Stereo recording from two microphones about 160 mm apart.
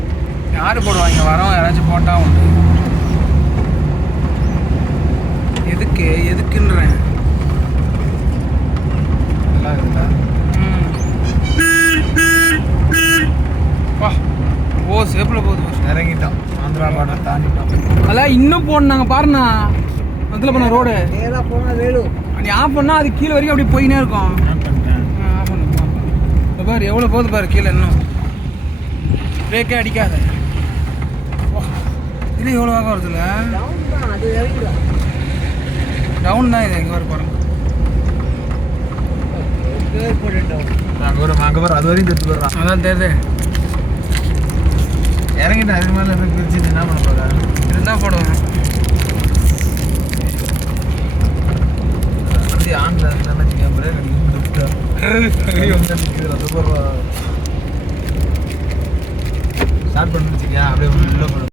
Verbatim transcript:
யார் போடுவாங்க? வரோம் யாராச்சும் போட்டால் உண்டு. எதுக்கு எதுக்குன்றேன். நல்லா இருக்குதா? வா ஓ சேப்பில் போகுது. இறங்கிட்டோம், ஆந்திரா பார்டர் தாண்டிட்டோம். அதான் இன்னும் போனாங்க பாருண்ணா, அதில் போன ரோடு நேராக போனால் வேலூர். நீ ஆஃப் பண்ணால் அது கீழே வரைக்கும் அப்படி போயினே இருக்கும். ஆஃப் பண்ணிட்டேன். ஆஃப் பண்ணு பாரு எவ்வளோ போகுது பாரு கீழே. இன்னும் பிரேக்கே அடிக்காத. இது எவ்வளோ வாங்க வருதுல்ல? டவுன் தான் இது. எங்கே வர போகிறோம்? அங்கே வரும் அங்கே வரும். அது வரையும் தெரிஞ்சு போடுறான். அதான் தெரியுது. இறங்கிட்டேன். அதுக்கு மேலே எதுவும் பிரிச்சு என்ன பண்ண போகிறேன்? இதுதான் போடுவேன். அது ஆண்டில் இருந்தால் கேமரா ஸ்டார்ட் பண்ணு வச்சுக்கியா அப்படியே உள்ள போடும்.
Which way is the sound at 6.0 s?
5° left (ahead or behind).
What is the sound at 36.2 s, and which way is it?
Speech, 5° left (ahead or behind).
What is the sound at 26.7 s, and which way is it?
Speech, 10° left (ahead or behind).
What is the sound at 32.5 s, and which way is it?
Speech, centre (ahead or behind).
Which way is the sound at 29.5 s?
5° left (ahead or behind).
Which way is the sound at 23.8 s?
5° right (ahead or behind).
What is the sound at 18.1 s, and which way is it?
Speech, 15° left (ahead or behind).